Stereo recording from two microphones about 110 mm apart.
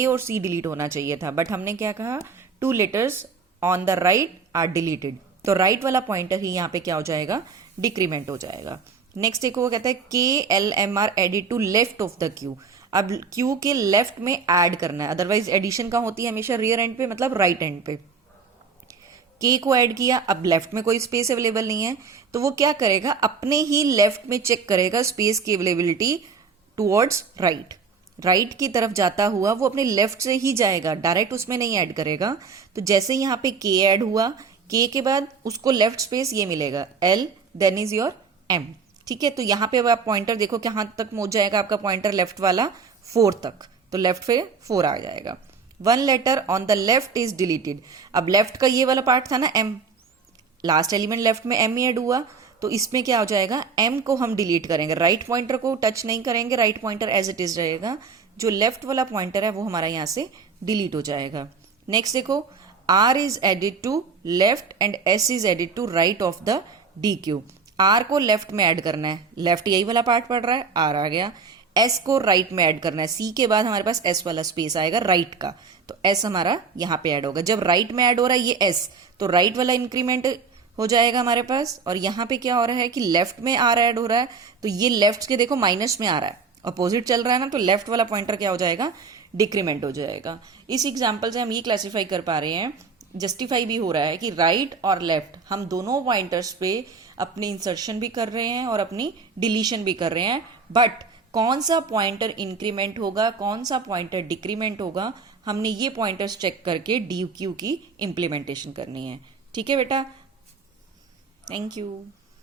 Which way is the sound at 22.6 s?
30° right (ahead or behind).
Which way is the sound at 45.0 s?
40° right (ahead or behind).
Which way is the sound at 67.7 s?
40° right (ahead or behind).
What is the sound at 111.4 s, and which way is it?
Speech, 40° right (ahead or behind).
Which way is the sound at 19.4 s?
30° right (ahead or behind).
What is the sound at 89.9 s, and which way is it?
Speech, 35° right (ahead or behind).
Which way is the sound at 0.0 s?
25° right (ahead or behind).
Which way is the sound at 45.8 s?
35° right (ahead or behind).